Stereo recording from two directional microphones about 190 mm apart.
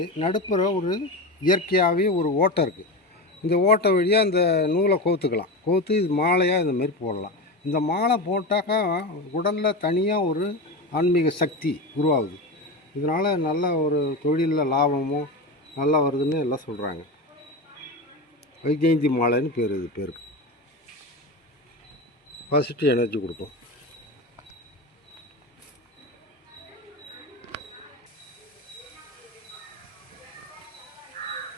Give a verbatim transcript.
நடுப்புற ஒரு இயற்கையாகவே ஒரு ஓட்டை இருக்குது. இந்த ஓட்டை வழியாக இந்த நூலை கோத்துக்கலாம். கோத்து இது மாலையாக இந்த மாரி போடலாம். இந்த மாலை போட்டாக்கா உடலில் தனியாக ஒரு ஆன்மீக சக்தி உருவாகுது. இதனால் நல்ல ஒரு தொழிலில் லாபமும் நல்லா வருதுன்னு எல்லாம் சொல்கிறாங்க. வைஜெயந்தி மாலைன்னு பேர். இது பேருக்கு பாசிட்டிவ் எனர்ஜி கொடுக்கும்.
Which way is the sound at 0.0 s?
25° left (ahead or behind).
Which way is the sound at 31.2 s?
30° left (ahead or behind).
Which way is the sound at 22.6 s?
55° left (ahead or behind).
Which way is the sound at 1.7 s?
50° left (ahead or behind).